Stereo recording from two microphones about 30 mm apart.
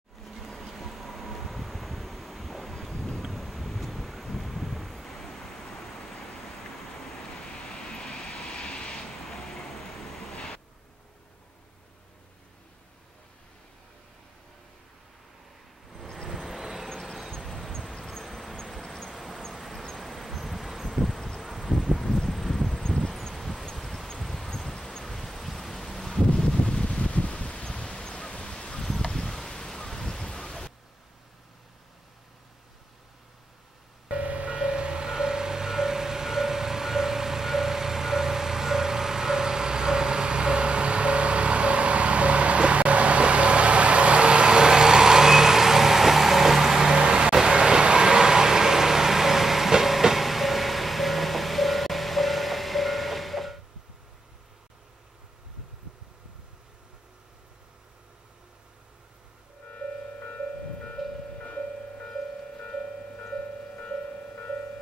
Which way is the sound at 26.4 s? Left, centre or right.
Left.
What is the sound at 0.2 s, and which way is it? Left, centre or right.
Vehicle, centre.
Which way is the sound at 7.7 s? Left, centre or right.
Left.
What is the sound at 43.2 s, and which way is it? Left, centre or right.
Vehicle, right.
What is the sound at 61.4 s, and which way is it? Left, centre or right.
Music, left.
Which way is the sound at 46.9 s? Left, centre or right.
Right.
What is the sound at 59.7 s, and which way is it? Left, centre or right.
Music, left.